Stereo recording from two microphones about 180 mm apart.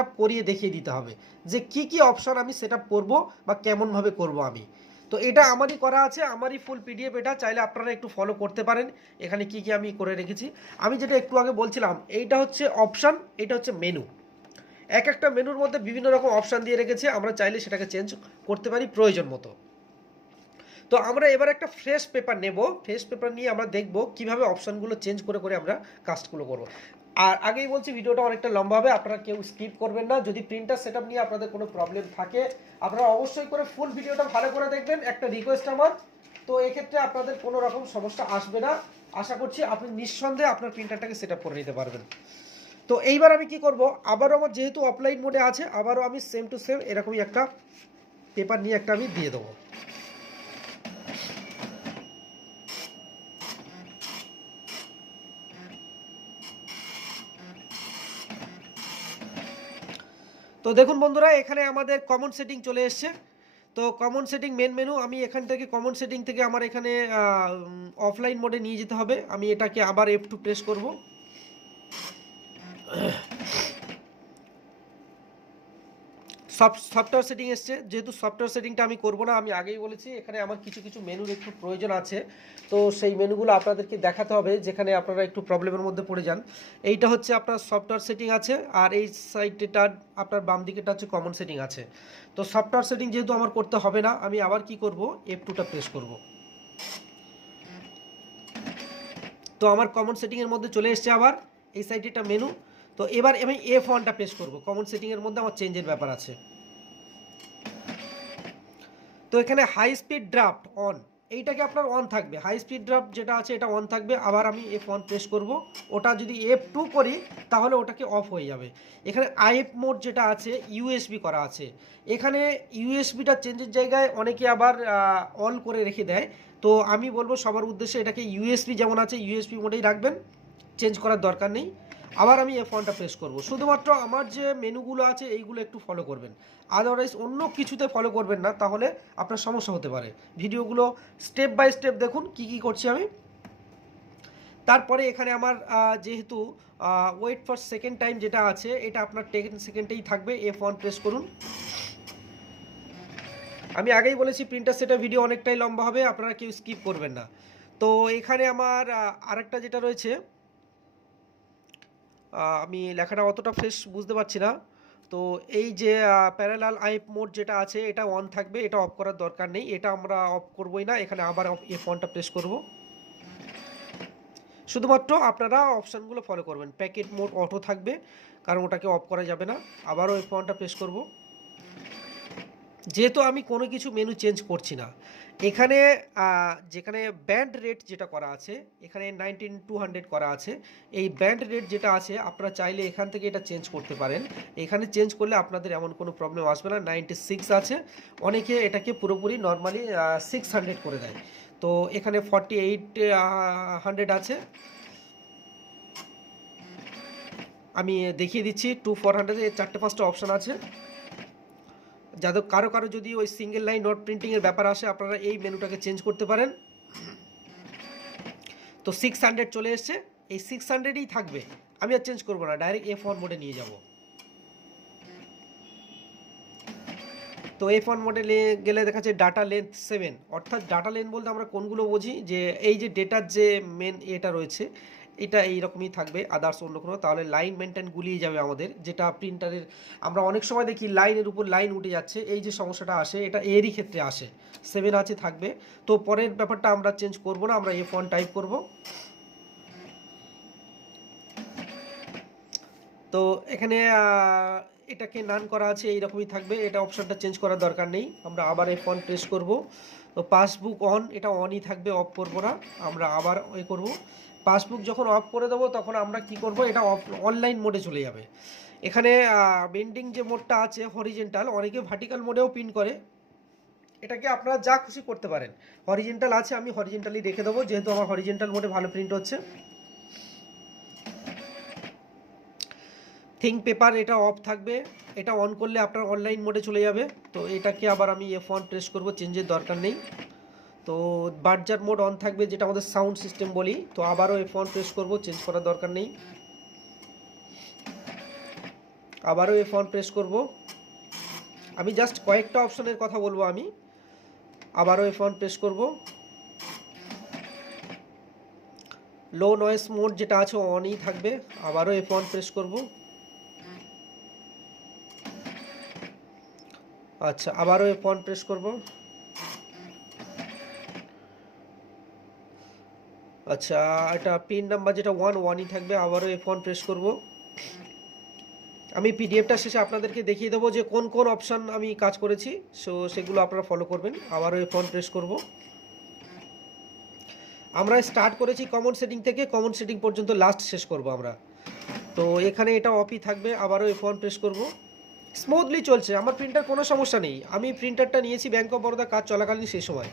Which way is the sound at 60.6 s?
40° right (ahead or behind).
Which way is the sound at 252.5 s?
40° right (ahead or behind).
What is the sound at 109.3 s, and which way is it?
Speech, 40° right (ahead or behind).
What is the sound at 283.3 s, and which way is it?
Speech, 40° right (ahead or behind).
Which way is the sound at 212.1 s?
40° right (ahead or behind).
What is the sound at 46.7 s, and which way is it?
Speech, 15° right (ahead or behind).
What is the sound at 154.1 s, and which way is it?
Speech, 25° right (ahead or behind).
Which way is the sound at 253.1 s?
40° right (ahead or behind).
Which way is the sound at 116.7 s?
15° right (ahead or behind).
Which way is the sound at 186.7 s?
55° right (ahead or behind).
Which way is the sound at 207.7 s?
35° right (ahead or behind).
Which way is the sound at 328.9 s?
35° right (ahead or behind).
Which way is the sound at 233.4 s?
40° right (ahead or behind).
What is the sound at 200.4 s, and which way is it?
Speech, 25° right (ahead or behind).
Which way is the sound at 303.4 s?
35° right (ahead or behind).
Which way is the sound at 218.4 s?
40° right (ahead or behind).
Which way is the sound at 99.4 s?
40° right (ahead or behind).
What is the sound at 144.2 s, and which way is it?
Speech, 30° right (ahead or behind).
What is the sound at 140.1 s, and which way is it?
A man's voice, 35° right (ahead or behind).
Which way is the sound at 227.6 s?
40° right (ahead or behind).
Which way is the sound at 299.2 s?
35° right (ahead or behind).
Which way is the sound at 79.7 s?
5° left (ahead or behind).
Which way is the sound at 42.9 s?
20° right (ahead or behind).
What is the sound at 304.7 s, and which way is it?
Speech, 35° right (ahead or behind).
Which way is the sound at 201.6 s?
40° right (ahead or behind).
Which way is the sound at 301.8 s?
30° right (ahead or behind).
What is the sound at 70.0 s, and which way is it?
A man's voice, 35° right (ahead or behind).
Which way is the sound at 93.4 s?
30° right (ahead or behind).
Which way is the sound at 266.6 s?
25° right (ahead or behind).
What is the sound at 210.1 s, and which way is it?
Speech, 35° right (ahead or behind).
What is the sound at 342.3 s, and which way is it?
Speech, 40° right (ahead or behind).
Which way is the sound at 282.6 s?
40° right (ahead or behind).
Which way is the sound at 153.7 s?
5° right (ahead or behind).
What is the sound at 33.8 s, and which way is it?
Speech, 20° left (ahead or behind).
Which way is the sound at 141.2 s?
10° right (ahead or behind).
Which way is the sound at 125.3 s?
25° right (ahead or behind).